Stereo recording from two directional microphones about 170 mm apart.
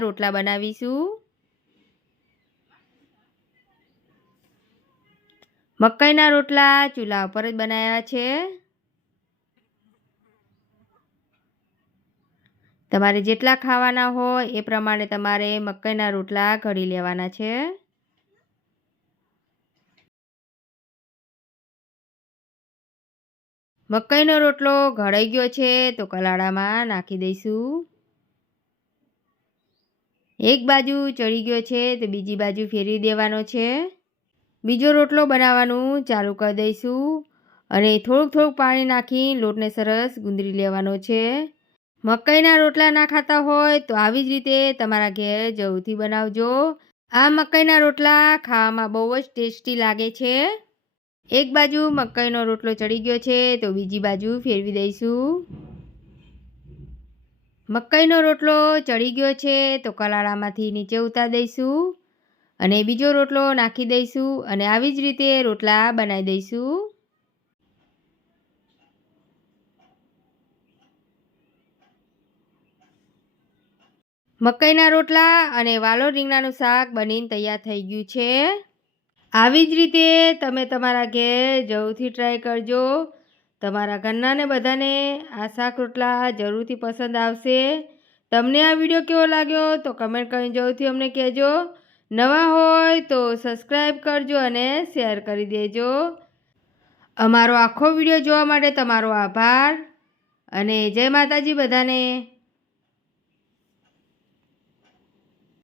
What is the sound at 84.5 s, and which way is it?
Speech, 10° left (ahead or behind).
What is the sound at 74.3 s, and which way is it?
A woman's voice, 15° left (ahead or behind).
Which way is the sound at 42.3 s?
15° left (ahead or behind).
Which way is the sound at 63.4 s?
20° left (ahead or behind).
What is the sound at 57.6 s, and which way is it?
Speech, 15° left (ahead or behind).